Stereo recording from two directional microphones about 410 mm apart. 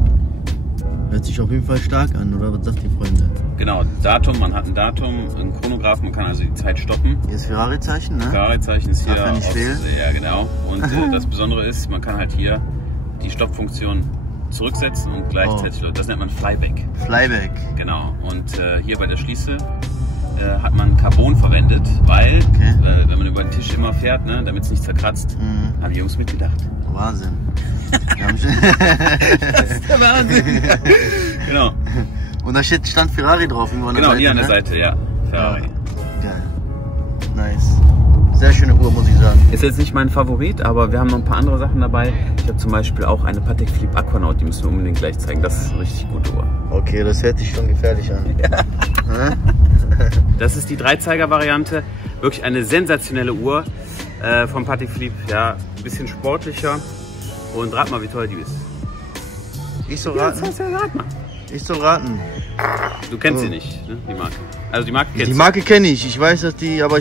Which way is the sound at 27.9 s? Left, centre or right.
Right.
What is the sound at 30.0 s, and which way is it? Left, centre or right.
Speech, right.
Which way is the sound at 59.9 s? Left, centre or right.
Centre.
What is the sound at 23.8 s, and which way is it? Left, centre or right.
Speech, right.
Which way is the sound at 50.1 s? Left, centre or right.
Centre.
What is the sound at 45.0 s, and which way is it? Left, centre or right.
Speech, centre.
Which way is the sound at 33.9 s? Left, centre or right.
Right.